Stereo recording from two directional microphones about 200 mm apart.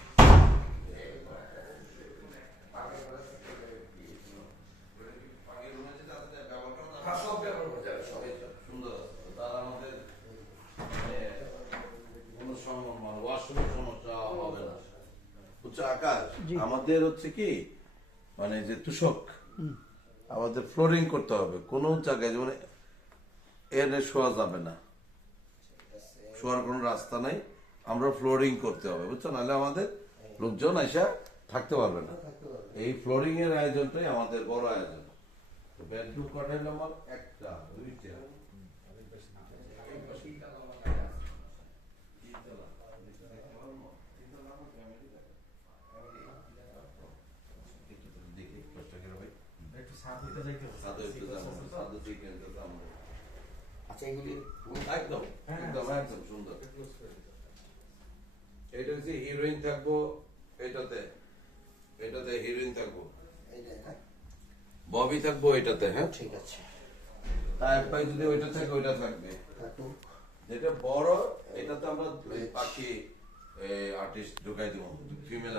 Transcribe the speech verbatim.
সব ব্যবহার করা যাবে, সবাই সুন্দর আছে। তার আমাদের কোনো ওয়াশরুমের সমস্যা হবে না। বুঝছো আকাশ, আমাদের হচ্ছে কি মানে যে তুষক আমাদের ফ্লোরিং করতে হবে কোন জায়গায়, যেমন এনে শোয়া যাবে না, শোয়ার কোনো রাস্তা নাই, আমরা ফ্লোরিং করতে হবে। বুঝছো, নাহলে আমাদের লোকজন এসে থাকতে পারবে না। এই ফ্লোরিং এর আয়োজনটাই আমাদের বড় আয়োজন। বেডরুম কটের নাম্বার একটা দুইটা আচ্ছা, এগুলি একদম একদম একদম সুন্দর। এটা হচ্ছে হিরোইন থাকবো, এটাতে এটাতে হিরোইন থাকবো, ববি থাকবো এটাতে। হ্যাঁ ঠিক আছে, তার পাই যদি ওইটা থাকে ওইটা থাকবে। যেটা বড় এটাতে আমরা বাকি আর্টিস্ট ঢুকাই দিব, ফিমেল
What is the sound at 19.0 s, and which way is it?
Speech, 55° left (ahead or behind).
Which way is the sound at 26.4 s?
5° left (ahead or behind).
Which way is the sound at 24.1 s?
10° left (ahead or behind).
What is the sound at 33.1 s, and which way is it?
Speech, 30° left (ahead or behind).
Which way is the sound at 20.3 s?
15° left (ahead or behind).